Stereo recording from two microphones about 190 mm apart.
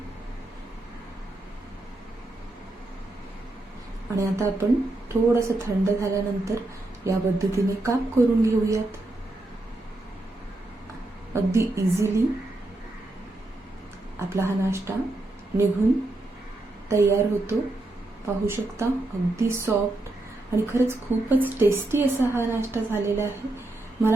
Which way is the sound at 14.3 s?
15° right (ahead or behind).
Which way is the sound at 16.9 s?
15° right (ahead or behind).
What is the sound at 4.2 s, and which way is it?
A woman's voice, 15° right (ahead or behind).